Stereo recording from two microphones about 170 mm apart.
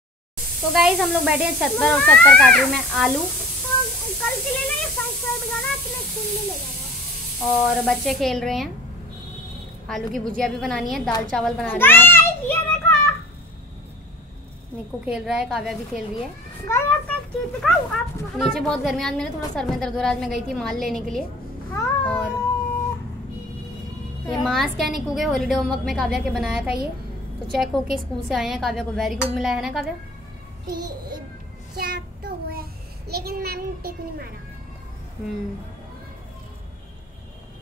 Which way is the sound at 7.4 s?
Centre (ahead or behind).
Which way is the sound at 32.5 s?
65° right (ahead or behind).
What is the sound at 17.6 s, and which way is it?
Speech, 5° left (ahead or behind).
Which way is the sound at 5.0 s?
10° left (ahead or behind).